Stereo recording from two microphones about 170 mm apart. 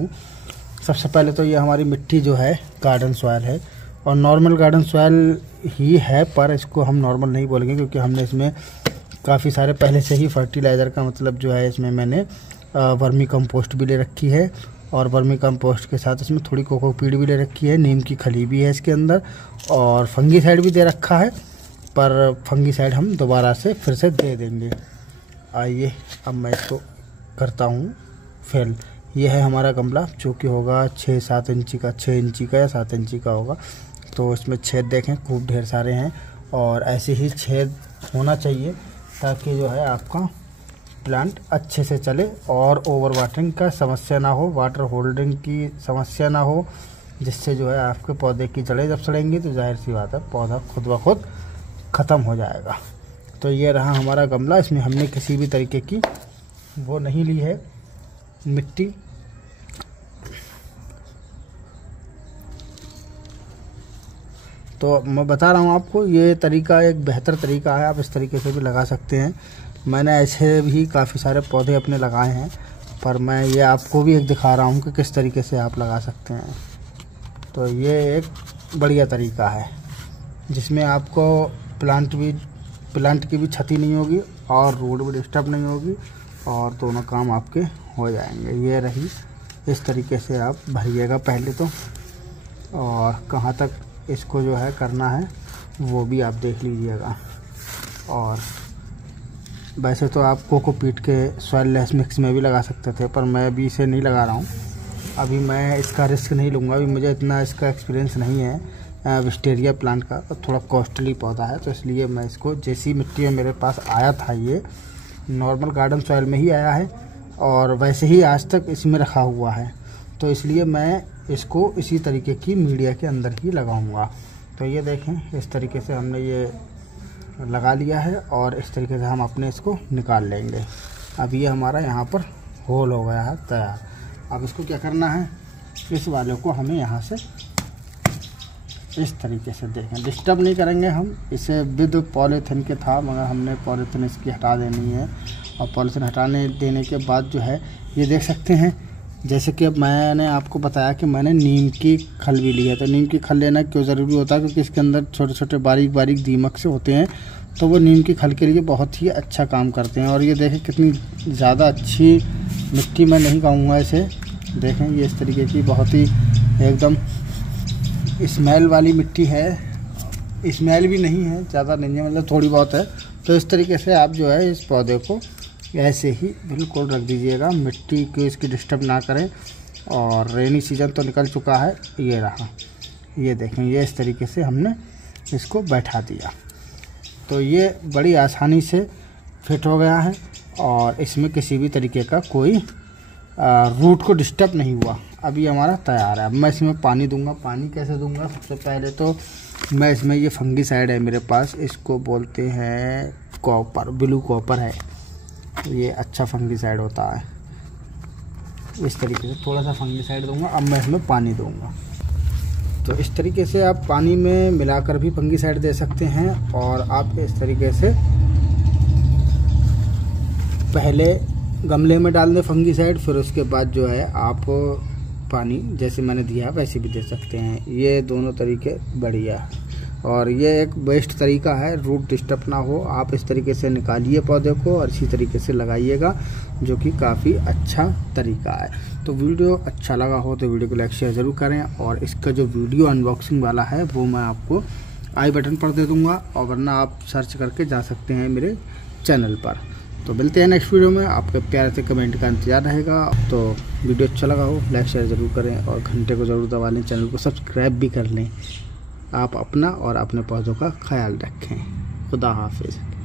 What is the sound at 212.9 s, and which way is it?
Speech, 40° right (ahead or behind).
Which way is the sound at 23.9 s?
50° right (ahead or behind).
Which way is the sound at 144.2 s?
50° right (ahead or behind).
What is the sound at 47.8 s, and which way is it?
Speech, 45° right (ahead or behind).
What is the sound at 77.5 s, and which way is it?
Speech, 45° right (ahead or behind).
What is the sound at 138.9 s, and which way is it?
Speech, 45° right (ahead or behind).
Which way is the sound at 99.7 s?
55° right (ahead or behind).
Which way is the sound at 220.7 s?
40° right (ahead or behind).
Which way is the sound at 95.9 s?
45° right (ahead or behind).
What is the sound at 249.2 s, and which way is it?
Speech, 45° right (ahead or behind).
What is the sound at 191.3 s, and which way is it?
Speech, 50° right (ahead or behind).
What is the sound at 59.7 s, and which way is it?
Vehicle, 50° right (ahead or behind).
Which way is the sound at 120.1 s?
50° right (ahead or behind).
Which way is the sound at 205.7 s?
45° right (ahead or behind).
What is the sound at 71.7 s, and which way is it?
Speech, 60° right (ahead or behind).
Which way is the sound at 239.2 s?
55° right (ahead or behind).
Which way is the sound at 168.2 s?
55° right (ahead or behind).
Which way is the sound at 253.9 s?
45° right (ahead or behind).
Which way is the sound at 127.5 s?
50° right (ahead or behind).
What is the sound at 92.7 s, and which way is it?
Speech, 45° right (ahead or behind).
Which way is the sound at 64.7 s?
55° right (ahead or behind).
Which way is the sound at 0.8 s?
45° right (ahead or behind).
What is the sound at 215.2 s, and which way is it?
Speech, 45° right (ahead or behind).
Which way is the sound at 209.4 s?
45° right (ahead or behind).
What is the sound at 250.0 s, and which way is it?
Speech, 60° right (ahead or behind).